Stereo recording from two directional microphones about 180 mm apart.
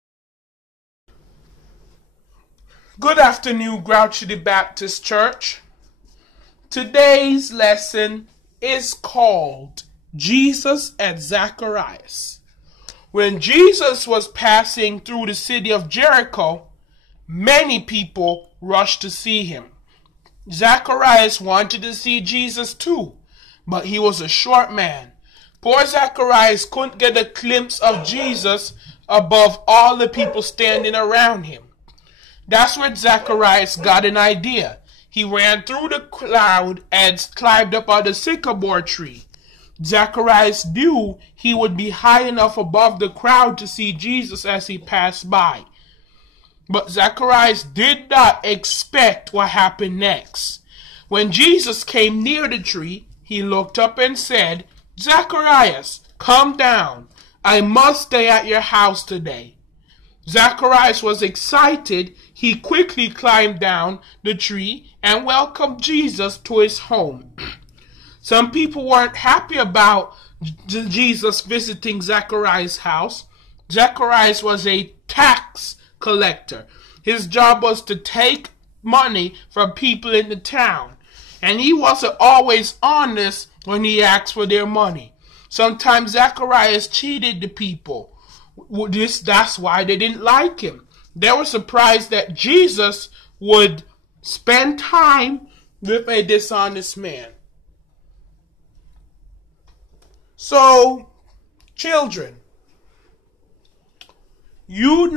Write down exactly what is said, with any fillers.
Good afternoon, Grouchy the Baptist Church. Today's lesson is called Jesus at Zacharias. When Jesus was passing through the city of Jericho, many people rushed to see him. Zacharias wanted to see Jesus too, but he was a short man. Poor Zacharias couldn't get a glimpse of Jesus above all the people standing around him. That's where Zacharias got an idea. He ran through the cloud and climbed up on the sycamore tree. Zacharias knew he would be high enough above the crowd to see Jesus as he passed by. But Zacharias did not expect what happened next. When Jesus came near the tree, he looked up and said, "Zacharias, come down. I must stay at your house today." Zacharias was excited. He quickly climbed down the tree and welcomed Jesus to his home. Some people weren't happy about Jesus visiting Zacharias' house. Zacharias was a tax collector. His job was to take money from people in the town. And he wasn't always honest when he asked for their money. Sometimes Zacharias cheated the people. This, that's why they didn't like him. They were surprised that Jesus would spend time with a dishonest man. So, children, you know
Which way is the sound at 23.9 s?
5° left (ahead or behind).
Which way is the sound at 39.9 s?
15° left (ahead or behind).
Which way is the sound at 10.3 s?
40° left (ahead or behind).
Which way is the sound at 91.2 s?
15° left (ahead or behind).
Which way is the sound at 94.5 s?
20° left (ahead or behind).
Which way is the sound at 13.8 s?
20° left (ahead or behind).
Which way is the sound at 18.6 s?
20° left (ahead or behind).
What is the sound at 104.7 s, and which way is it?
Speech, 10° left (ahead or behind).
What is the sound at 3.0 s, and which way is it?
Speech, 10° left (ahead or behind).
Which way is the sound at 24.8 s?
20° left (ahead or behind).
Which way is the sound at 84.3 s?
15° left (ahead or behind).